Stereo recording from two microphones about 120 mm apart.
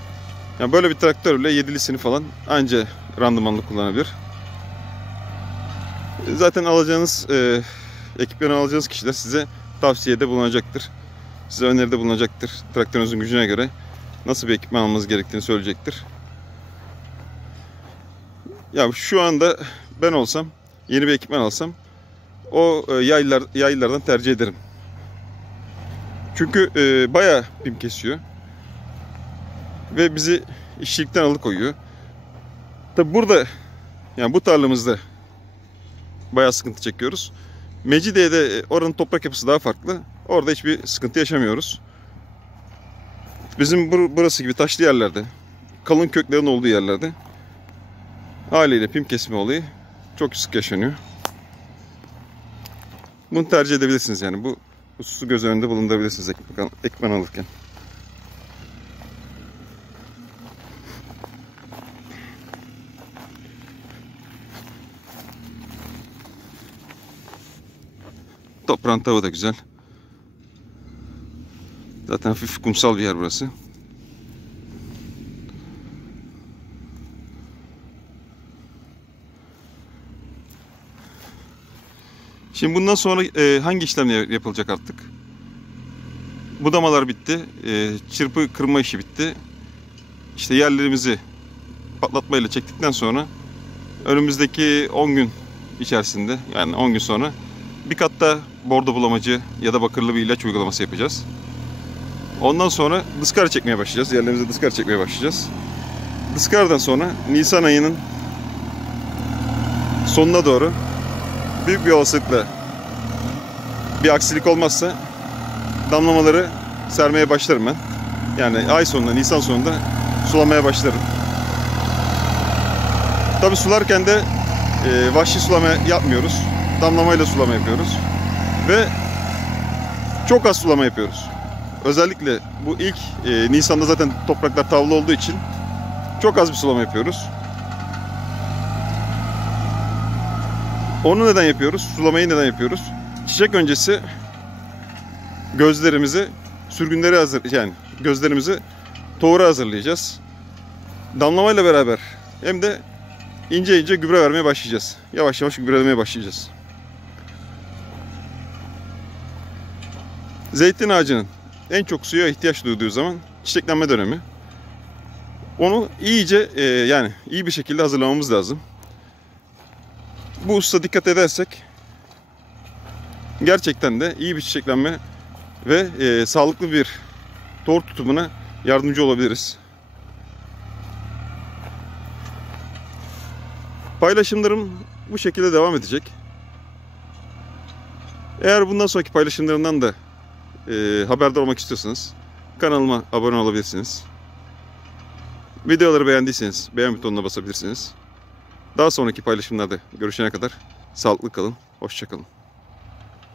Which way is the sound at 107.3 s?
5° right (ahead or behind).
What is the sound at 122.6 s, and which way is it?
Vehicle, 20° right (ahead or behind).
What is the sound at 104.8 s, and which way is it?
Speech, 5° right (ahead or behind).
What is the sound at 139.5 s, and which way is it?
Vehicle, centre (ahead or behind).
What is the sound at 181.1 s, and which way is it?
Vehicle, 15° right (ahead or behind).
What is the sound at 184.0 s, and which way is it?
Speech, 5° left (ahead or behind).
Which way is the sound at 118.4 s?
Centre (ahead or behind).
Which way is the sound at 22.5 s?
5° left (ahead or behind).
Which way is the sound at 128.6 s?
Centre (ahead or behind).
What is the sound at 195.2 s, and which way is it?
Speech, centre (ahead or behind).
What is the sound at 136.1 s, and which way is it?
Vehicle, 5° left (ahead or behind).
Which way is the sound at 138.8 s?
20° right (ahead or behind).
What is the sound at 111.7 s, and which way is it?
Speech, centre (ahead or behind).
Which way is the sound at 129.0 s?
25° right (ahead or behind).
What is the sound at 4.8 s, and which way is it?
Vehicle, 15° right (ahead or behind).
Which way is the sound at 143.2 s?
10° right (ahead or behind).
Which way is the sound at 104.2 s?
20° left (ahead or behind).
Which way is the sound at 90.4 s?
Centre (ahead or behind).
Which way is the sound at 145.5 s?
Centre (ahead or behind).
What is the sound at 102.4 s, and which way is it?
Speech, centre (ahead or behind).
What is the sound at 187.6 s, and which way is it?
Speech, centre (ahead or behind).